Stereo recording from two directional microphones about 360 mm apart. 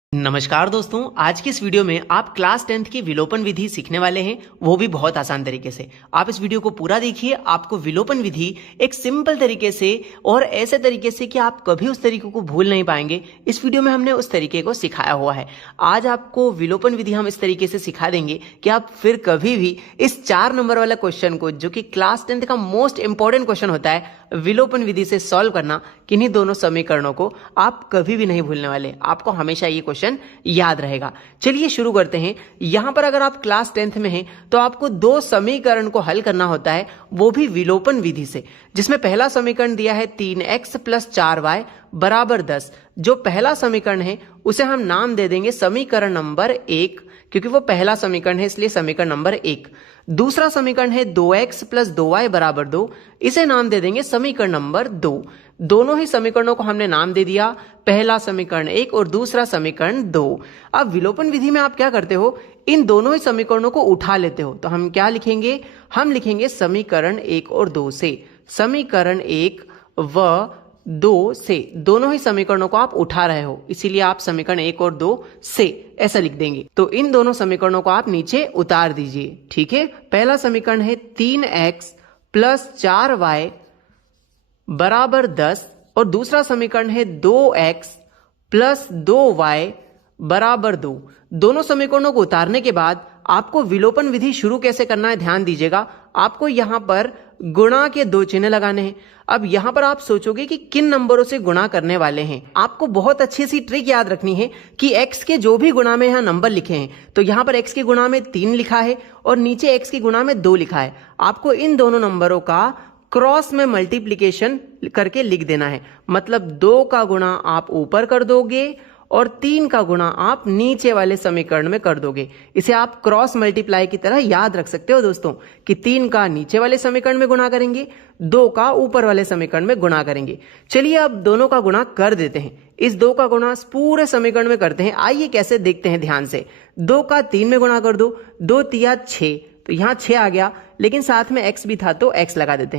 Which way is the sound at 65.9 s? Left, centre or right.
Centre.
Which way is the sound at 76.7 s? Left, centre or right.
Centre.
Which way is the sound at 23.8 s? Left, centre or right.
Centre.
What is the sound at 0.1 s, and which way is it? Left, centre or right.
Speech, centre.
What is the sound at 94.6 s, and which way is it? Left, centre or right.
Speech, centre.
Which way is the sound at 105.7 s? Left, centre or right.
Centre.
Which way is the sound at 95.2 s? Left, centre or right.
Centre.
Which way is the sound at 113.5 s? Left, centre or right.
Centre.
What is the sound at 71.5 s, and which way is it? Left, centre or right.
Speech, centre.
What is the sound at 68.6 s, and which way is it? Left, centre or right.
Speech, centre.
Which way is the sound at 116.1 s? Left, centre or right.
Centre.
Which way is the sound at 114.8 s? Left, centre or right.
Centre.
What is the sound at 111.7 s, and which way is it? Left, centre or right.
Speech, right.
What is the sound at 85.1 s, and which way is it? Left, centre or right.
Speech, centre.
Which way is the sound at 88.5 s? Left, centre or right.
Centre.